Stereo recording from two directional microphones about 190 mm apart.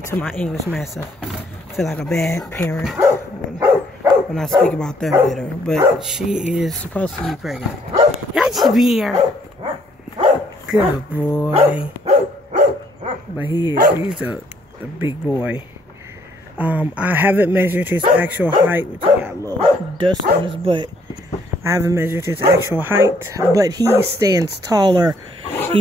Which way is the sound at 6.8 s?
5° left (ahead or behind).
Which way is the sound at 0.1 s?
5° left (ahead or behind).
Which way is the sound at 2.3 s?
15° left (ahead or behind).